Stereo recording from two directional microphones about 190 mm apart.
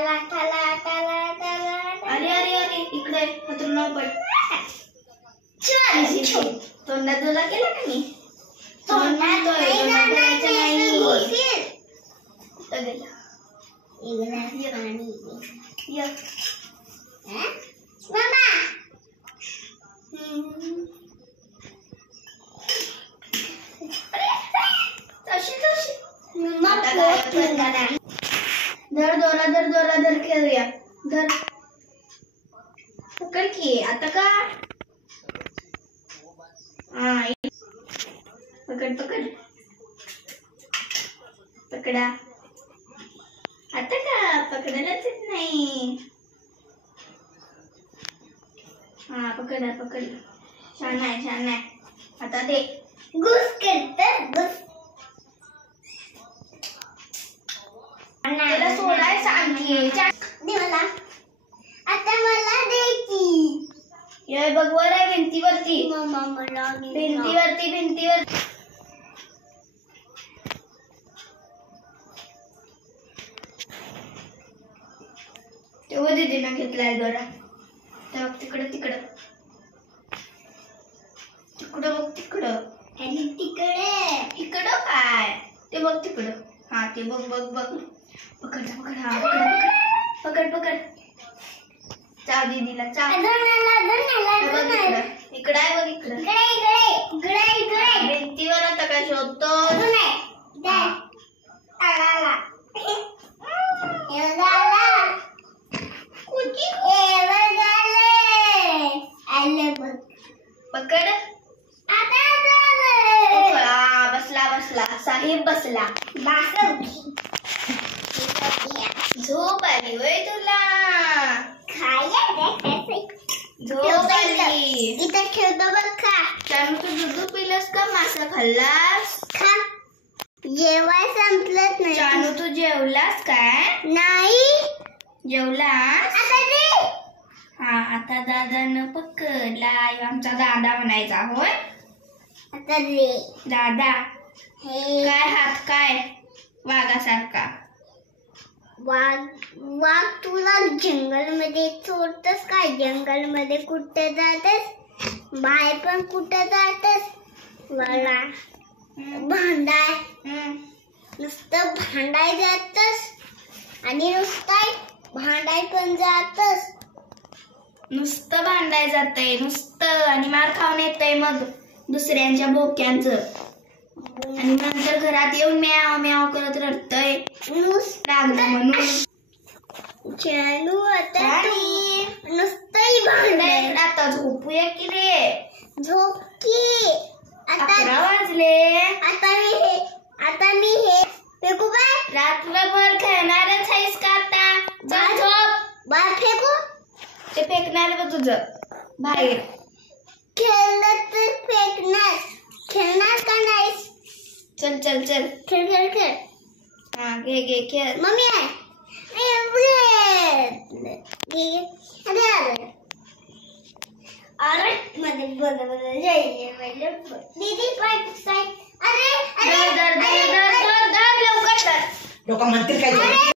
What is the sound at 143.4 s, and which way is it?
A woman's voice, 40° left (ahead or behind).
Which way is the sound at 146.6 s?
35° left (ahead or behind).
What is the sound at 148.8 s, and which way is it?
Child singing, 70° left (ahead or behind).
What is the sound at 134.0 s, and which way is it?
Babbling, 70° left (ahead or behind).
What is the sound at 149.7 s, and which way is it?
A child's voice, 75° left (ahead or behind).